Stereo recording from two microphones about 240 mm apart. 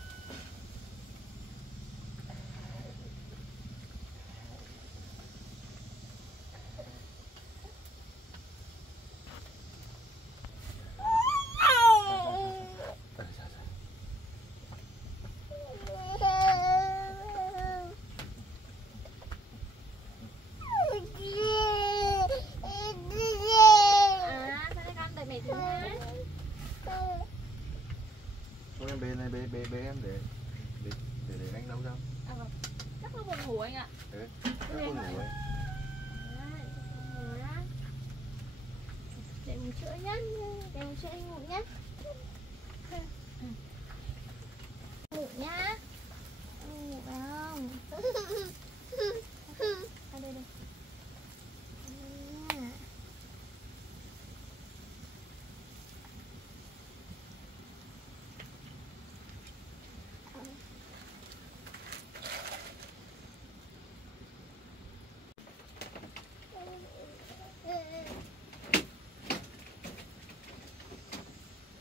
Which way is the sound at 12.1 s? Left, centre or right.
Centre.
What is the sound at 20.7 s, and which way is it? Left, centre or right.
Baby cry, left.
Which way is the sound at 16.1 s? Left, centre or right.
Left.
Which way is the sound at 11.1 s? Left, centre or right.
Centre.